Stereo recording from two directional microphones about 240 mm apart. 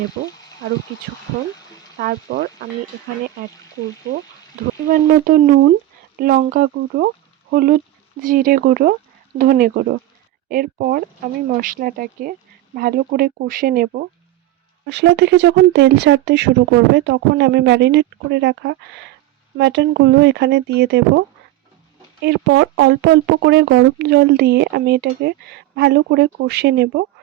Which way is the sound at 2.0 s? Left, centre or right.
Right.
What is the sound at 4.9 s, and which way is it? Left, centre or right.
Speech, right.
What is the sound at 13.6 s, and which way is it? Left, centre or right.
Speech, right.